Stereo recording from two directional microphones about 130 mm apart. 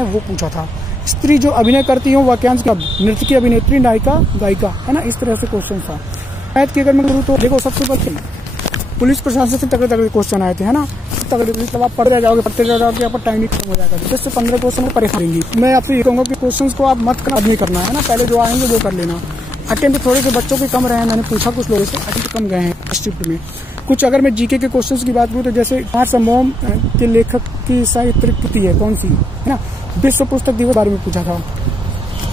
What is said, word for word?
वो पूछा था। स्त्री जो अभिनय करती हो वाक्यांश का नृत्यकी, अभिनेत्री, नायिका, गायिका, है ना, इस तरह से क्वेश्चन था। मैथ की अगर मैं करूँ तो देखो सबसे पहले पुलिस प्रशासन से तगड़े तगड़े क्वेश्चन आए थे, है ना, तगड़े मतलब आप पढ़ते जाओगे पढ़ते जाओगे यहाँ पर टाइम ही खत्म हो जाएगा। दस से पंद्रह क्वेश्चन को परेशान करेंगी। मैं आपसे ये कहूँगा कि क्वेश्चन को आप मत करना, नहीं करना है ना, पहले जो आएंगे वो कर लेना। अटेम्प्ट थोड़े से बच्चों के कम रहे हैं, मैंने पूछा कुछ लोगों से, अटेम्प्ट कम गए हैं स्ट्रिप्ट में कुछ। अगर मैं जीके के क्वेश्चंस की बात करूँ तो जैसे पांच संभव के लेखक की साहित्य कृति है कौन सी, है ना, विश्व पुस्तक दिवस बारे में पूछा था।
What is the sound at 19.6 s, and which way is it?
Speech, centre (ahead or behind).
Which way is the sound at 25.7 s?
15° right (ahead or behind).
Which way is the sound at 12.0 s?
20° right (ahead or behind).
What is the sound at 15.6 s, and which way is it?
Speech, 20° right (ahead or behind).